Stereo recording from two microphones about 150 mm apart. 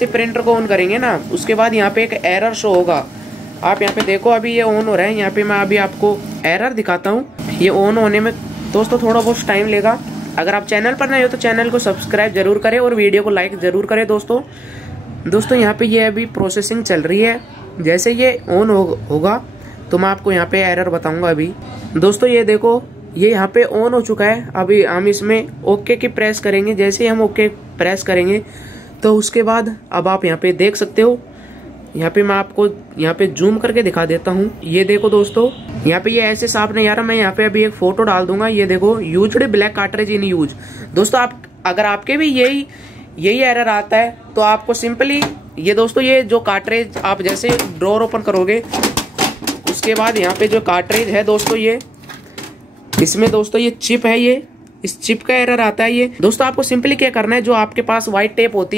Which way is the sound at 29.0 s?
20° right (ahead or behind).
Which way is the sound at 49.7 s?
5° right (ahead or behind).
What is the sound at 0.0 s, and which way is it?
A woman's voice, 5° right (ahead or behind).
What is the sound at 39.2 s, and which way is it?
Speech, 15° right (ahead or behind).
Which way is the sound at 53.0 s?
15° right (ahead or behind).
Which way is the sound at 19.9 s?
25° right (ahead or behind).